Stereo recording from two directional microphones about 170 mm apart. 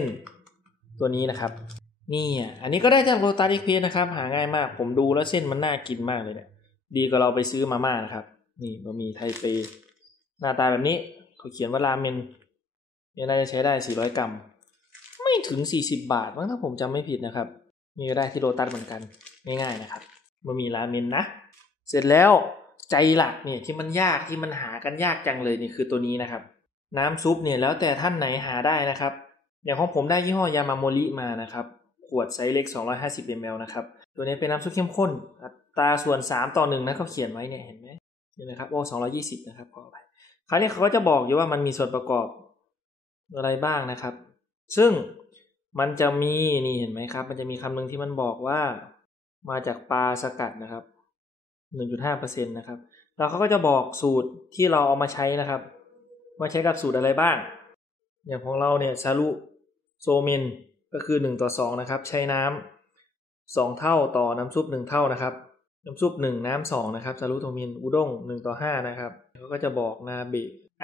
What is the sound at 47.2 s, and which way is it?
Speech, 15° left (ahead or behind).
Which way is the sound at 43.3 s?
15° left (ahead or behind).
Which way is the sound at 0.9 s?
20° left (ahead or behind).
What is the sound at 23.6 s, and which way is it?
Speech, 15° left (ahead or behind).